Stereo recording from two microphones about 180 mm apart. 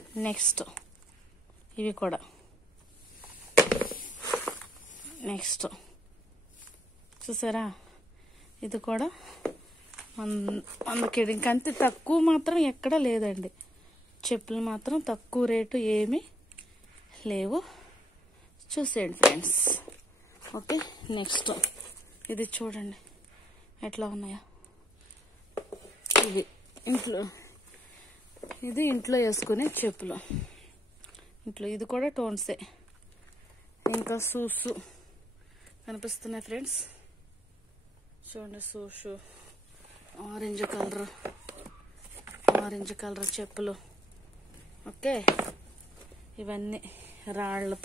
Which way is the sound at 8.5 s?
Centre (ahead or behind).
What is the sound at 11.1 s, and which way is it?
Speech, 5° left (ahead or behind).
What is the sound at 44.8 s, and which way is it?
Speech, 5° left (ahead or behind).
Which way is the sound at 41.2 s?
10° right (ahead or behind).